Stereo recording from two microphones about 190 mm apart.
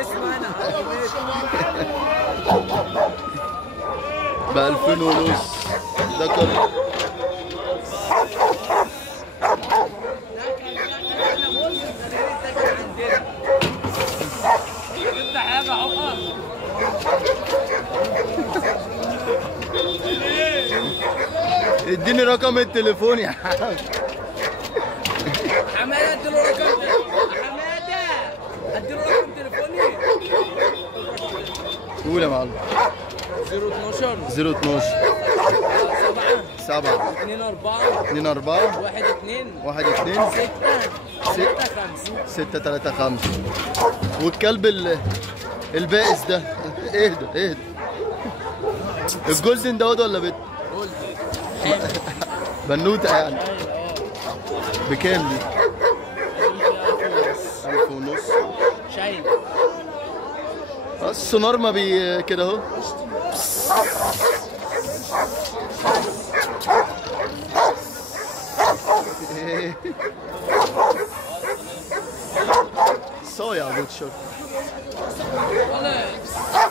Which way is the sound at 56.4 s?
80° right.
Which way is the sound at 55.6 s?
70° right (ahead or behind).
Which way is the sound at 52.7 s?
5° right (ahead or behind).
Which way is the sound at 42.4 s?
Centre (ahead or behind).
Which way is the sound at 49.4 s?
Centre (ahead or behind).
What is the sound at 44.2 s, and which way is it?
Speech, 5° right (ahead or behind).